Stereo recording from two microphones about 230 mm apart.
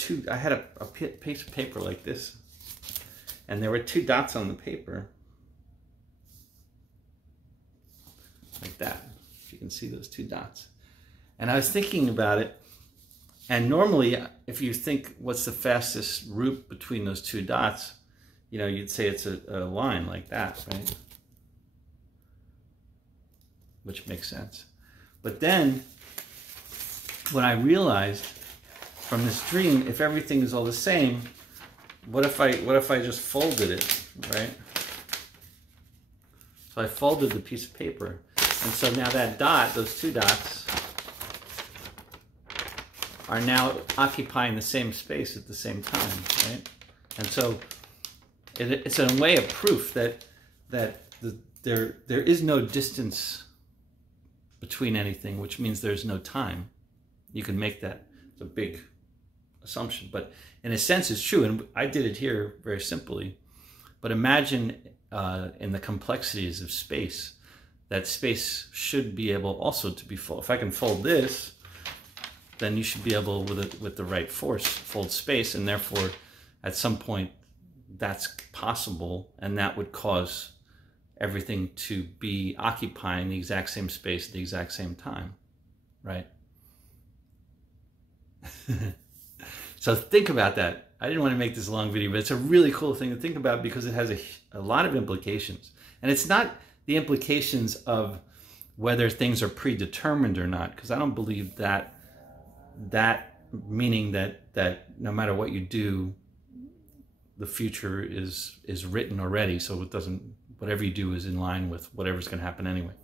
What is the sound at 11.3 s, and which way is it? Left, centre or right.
Speech, centre.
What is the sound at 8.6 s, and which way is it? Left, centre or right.
Speech, centre.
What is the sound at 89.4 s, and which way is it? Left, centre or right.
Speech, centre.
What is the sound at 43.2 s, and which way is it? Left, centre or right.
Speech, centre.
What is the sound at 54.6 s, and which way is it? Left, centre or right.
Speech, centre.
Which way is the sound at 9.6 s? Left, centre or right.
Right.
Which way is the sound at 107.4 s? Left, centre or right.
Centre.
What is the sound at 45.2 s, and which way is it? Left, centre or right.
Speech, centre.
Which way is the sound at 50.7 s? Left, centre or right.
Centre.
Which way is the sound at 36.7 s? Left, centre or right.
Centre.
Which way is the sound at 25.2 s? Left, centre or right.
Centre.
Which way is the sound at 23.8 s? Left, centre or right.
Centre.